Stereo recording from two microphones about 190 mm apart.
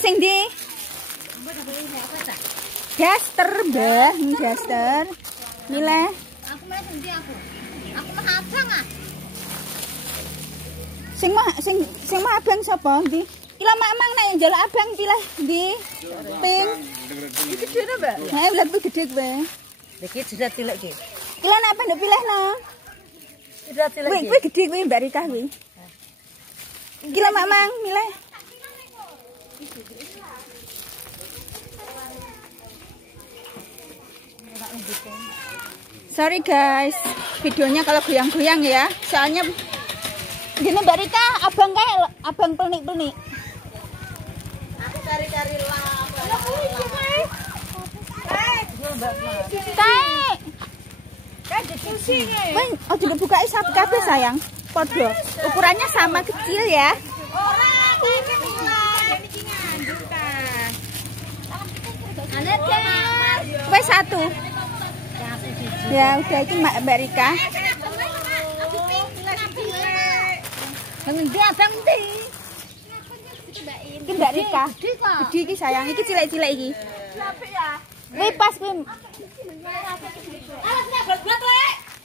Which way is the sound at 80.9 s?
30° left (ahead or behind).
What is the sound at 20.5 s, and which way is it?
Speech, 10° left (ahead or behind).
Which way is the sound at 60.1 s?
55° left (ahead or behind).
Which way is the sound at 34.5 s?
Centre (ahead or behind).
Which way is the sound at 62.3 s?
55° left (ahead or behind).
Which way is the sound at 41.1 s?
Centre (ahead or behind).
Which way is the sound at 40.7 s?
5° left (ahead or behind).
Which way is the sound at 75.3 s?
10° right (ahead or behind).